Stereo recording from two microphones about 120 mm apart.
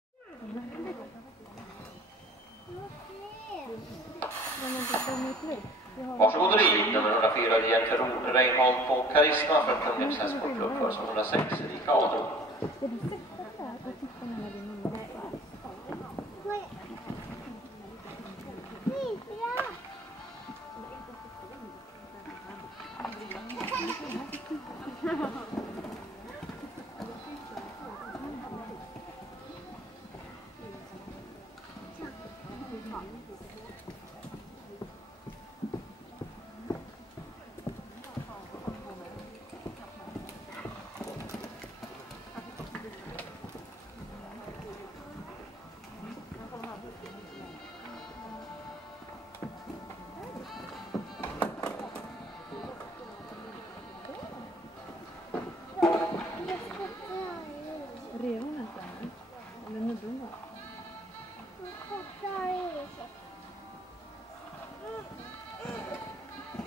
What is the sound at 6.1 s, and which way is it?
A man's voice, 20° left (ahead or behind).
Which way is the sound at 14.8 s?
25° left (ahead or behind).